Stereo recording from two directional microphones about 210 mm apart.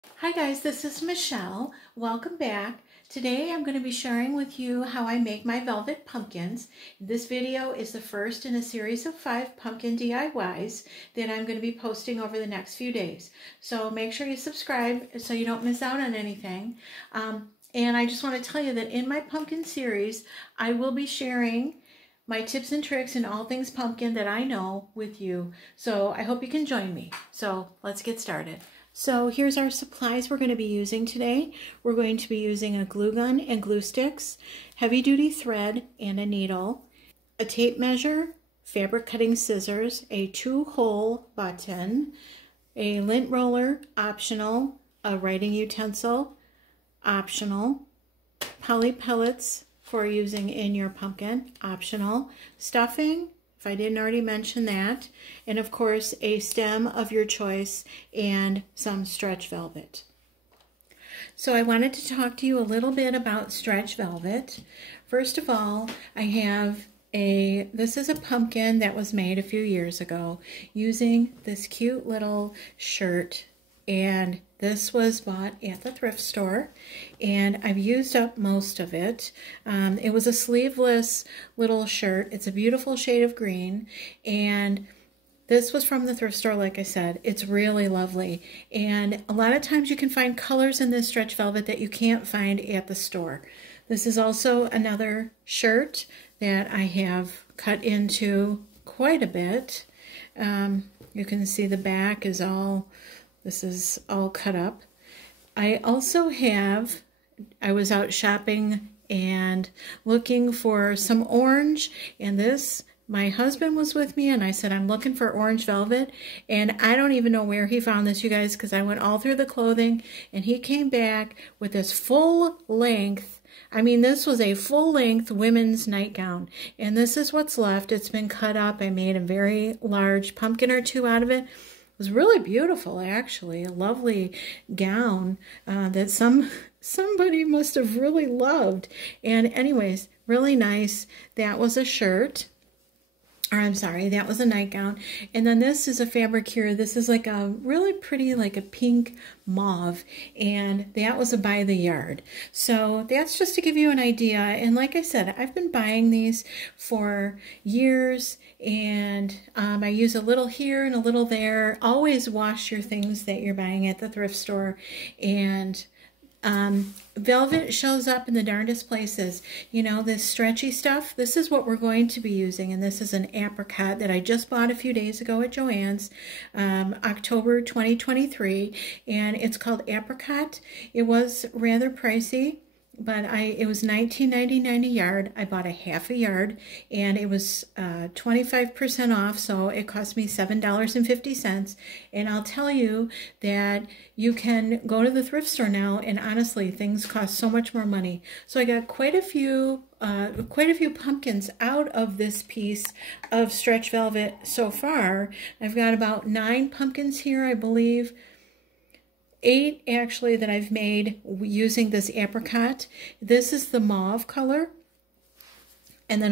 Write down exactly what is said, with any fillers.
Hi guys, this is Michelle. Welcome back. Today I'm going to be sharing with you how I make my velvet pumpkins. This video is the first in a series of five pumpkin D I Ys that I'm going to be posting over the next few days. So make sure you subscribe so you don't miss out on anything. Um, and I just want to tell you that in my pumpkin series, I will be sharing my tips and tricks in all things pumpkin that I know with you. So I hope you can join me. So let's get started. So here's our supplies we're going to be using today. We're going to be using a glue gun and glue sticks, heavy duty thread and a needle, a tape measure, fabric cutting scissors, a two hole button, a lint roller, optional, a writing utensil, optional, poly pellets for using in your pumpkin, optional, stuffing, if I didn't already mention that, and of course a stem of your choice and some stretch velvet. So I wanted to talk to you a little bit about stretch velvet. First of all, I have a, this is a pumpkin that was made a few years ago using this cute little shirt, and this was bought at the thrift store, and I've used up most of it. Um, it was a sleeveless little shirt. It's a beautiful shade of green, and this was from the thrift store, like I said. It's really lovely, and a lot of times you can find colors in this stretch velvet that you can't find at the store. This is also another shirt that I have cut into quite a bit. Um, you can see the back is all This is all cut up. I also have, I was out shopping and looking for some orange, and this, my husband was with me, and I said, I'm looking for orange velvet, and I don't even know where he found this, you guys, because I went all through the clothing, and he came back with this full length, I mean, this was a full-length women's nightgown, and this is what's left. It's been cut up. I made a very large pumpkin or two out of it. It was really beautiful, actually, a lovely gown uh, that some somebody must have really loved. And anyways, really nice. That was a shirt, or I'm sorry, that was a nightgown. And then this is a fabric here. This is like a really pretty, like a pink mauve, and that was a by the yard. So that's just to give you an idea. And like I said, I've been buying these for years, and um, I use a little here and a little there. Always wash your things that you're buying at the thrift store. And Um, velvet shows up in the darndest places. You know, this stretchy stuff, this is what we're going to be using, and this is an apricot that I just bought a few days ago at Joann's, um, October twenty twenty-three, and it's called Apricot. It was rather pricey, but I it was nineteen ninety-nine a yard. I bought a half a yard, and it was uh, twenty-five percent off, so it cost me seven dollars and fifty cents. And I'll tell you that you can go to the thrift store now, and honestly, things cost so much more money. So I got quite a few, uh, quite a few pumpkins out of this piece of stretch velvet so far. I've got about nine pumpkins here, I believe. Eight actually that I've made using this apricot. This is the mauve color. And then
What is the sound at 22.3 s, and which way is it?
Speech, centre (ahead or behind).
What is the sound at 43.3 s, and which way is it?
Speech, 35° right (ahead or behind).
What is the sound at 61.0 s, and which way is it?
A woman's voice, 45° right (ahead or behind).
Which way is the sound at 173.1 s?
55° right (ahead or behind).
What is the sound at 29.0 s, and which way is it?
Speech, 20° right (ahead or behind).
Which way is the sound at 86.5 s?
55° right (ahead or behind).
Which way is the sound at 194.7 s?
55° right (ahead or behind).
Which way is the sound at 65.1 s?
50° right (ahead or behind).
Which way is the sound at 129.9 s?
55° right (ahead or behind).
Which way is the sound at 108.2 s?
55° right (ahead or behind).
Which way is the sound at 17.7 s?
Centre (ahead or behind).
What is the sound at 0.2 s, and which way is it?
Speech, centre (ahead or behind).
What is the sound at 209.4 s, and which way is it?
A woman's voice, 50° right (ahead or behind).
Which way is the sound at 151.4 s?
55° right (ahead or behind).